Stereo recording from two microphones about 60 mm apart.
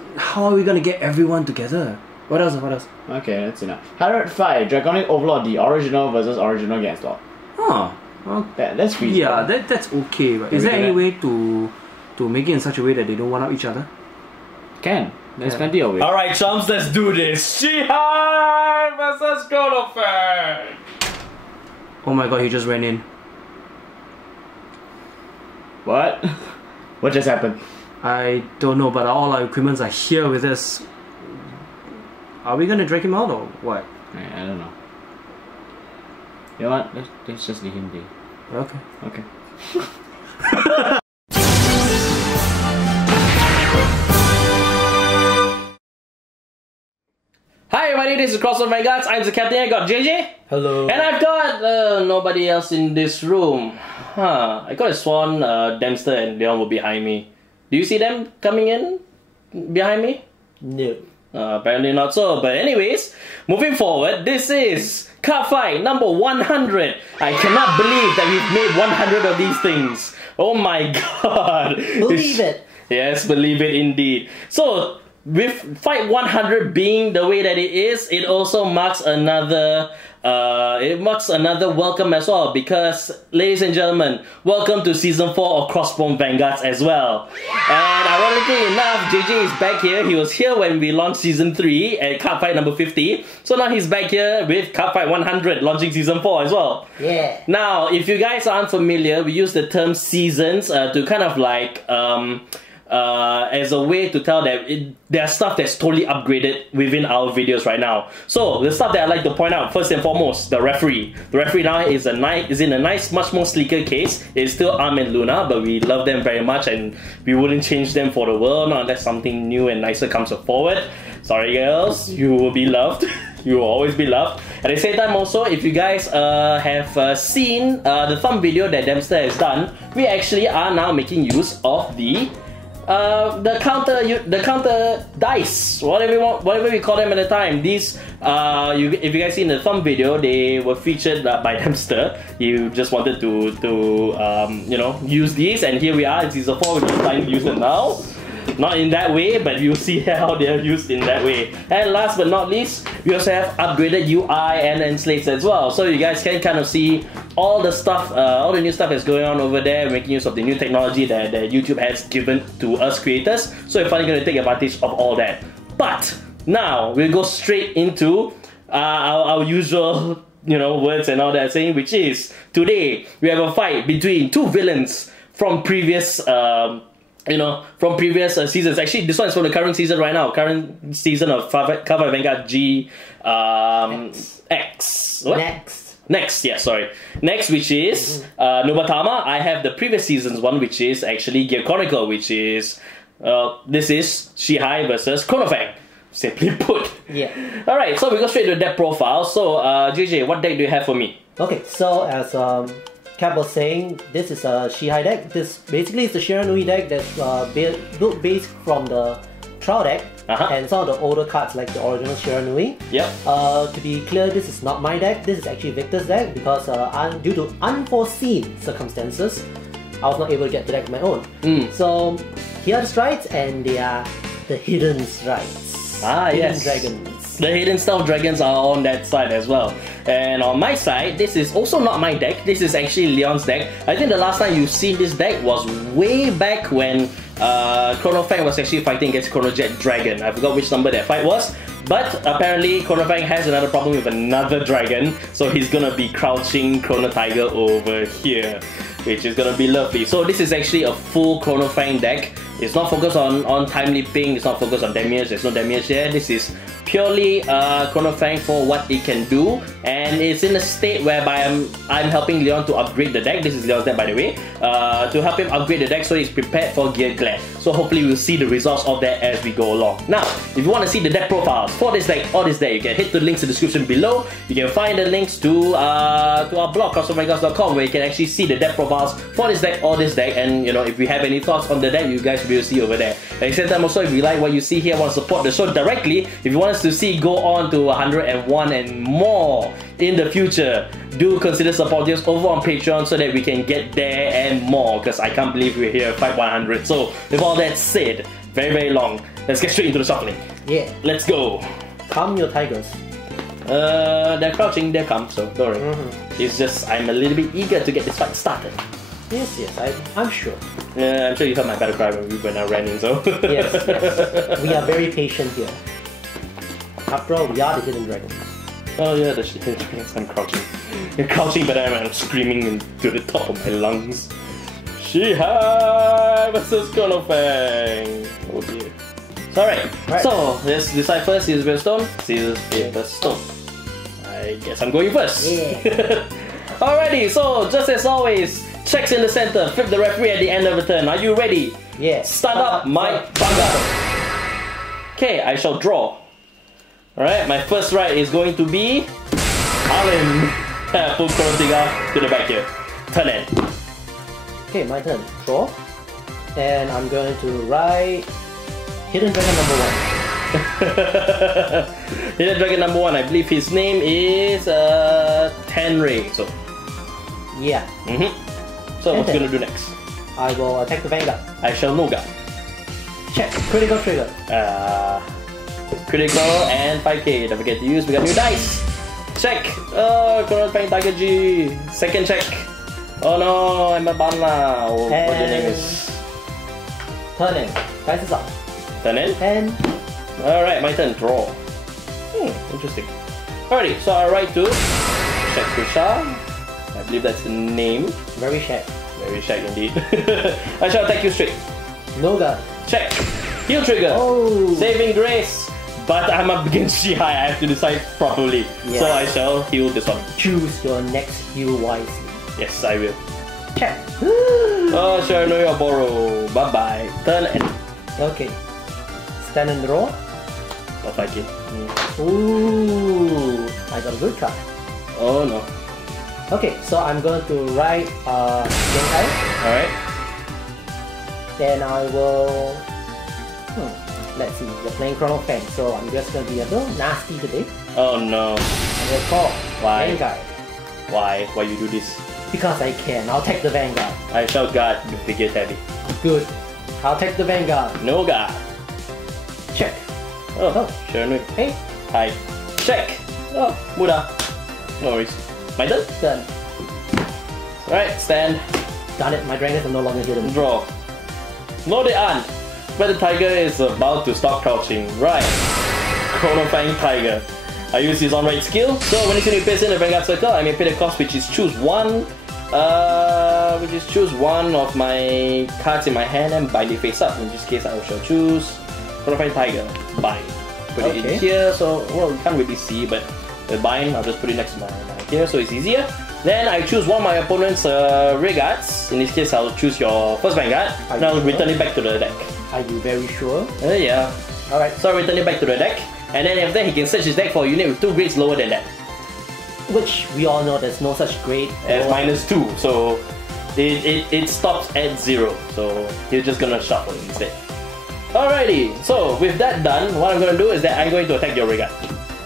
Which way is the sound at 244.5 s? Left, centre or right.
Right.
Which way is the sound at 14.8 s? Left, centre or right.
Right.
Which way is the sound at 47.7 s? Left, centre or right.
Right.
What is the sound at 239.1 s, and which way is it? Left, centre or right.
Speech, centre.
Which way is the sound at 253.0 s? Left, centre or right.
Right.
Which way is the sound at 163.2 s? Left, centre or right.
Right.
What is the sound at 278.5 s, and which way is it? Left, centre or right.
Music, centre.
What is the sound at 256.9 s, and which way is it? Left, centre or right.
Music, right.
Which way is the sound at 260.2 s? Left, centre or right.
Right.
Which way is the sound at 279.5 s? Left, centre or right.
Right.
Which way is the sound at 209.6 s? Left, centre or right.
Left.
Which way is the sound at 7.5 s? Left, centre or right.
Right.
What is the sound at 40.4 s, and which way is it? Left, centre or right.
Snicker, right.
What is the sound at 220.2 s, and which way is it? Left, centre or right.
Speech, left.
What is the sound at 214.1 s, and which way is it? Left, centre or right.
Speech, left.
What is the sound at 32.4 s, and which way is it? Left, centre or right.
Speech, right.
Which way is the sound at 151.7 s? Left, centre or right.
Right.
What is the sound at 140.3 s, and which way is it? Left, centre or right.
Music, right.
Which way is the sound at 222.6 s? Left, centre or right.
Left.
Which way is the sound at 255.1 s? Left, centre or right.
Right.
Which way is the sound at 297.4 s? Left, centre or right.
Centre.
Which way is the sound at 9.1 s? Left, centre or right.
Right.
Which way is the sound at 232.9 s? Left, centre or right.
Right.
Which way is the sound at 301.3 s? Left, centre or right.
Centre.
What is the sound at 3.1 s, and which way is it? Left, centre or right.
Speech, centre.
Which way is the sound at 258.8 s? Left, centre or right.
Right.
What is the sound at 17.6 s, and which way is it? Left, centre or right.
Speech, left.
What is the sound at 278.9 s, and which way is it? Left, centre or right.
Speech, right.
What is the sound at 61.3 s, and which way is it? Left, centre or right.
Speech, right.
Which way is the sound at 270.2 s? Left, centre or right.
Right.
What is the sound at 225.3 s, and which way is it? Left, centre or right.
Speech, left.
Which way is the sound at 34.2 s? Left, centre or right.
Centre.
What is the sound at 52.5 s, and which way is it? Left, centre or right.
Speech, centre.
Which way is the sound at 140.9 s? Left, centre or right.
Right.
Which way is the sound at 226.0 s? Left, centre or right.
Right.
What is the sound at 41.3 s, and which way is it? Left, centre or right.
Music, centre.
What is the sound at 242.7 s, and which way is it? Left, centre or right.
Speech, centre.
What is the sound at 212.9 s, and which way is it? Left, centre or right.
Music, right.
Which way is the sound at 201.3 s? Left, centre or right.
Left.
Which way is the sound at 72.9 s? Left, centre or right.
Right.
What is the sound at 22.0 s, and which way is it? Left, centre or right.
Speech, right.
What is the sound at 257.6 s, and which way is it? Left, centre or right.
Music, centre.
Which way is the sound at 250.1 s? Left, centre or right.
Right.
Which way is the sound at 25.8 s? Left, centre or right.
Right.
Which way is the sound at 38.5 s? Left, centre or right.
Right.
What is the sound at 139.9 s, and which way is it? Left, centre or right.
Speech, right.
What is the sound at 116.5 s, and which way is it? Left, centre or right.
Speech, right.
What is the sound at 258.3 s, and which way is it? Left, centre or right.
Speech, centre.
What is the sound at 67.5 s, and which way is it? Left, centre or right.
Speech, centre.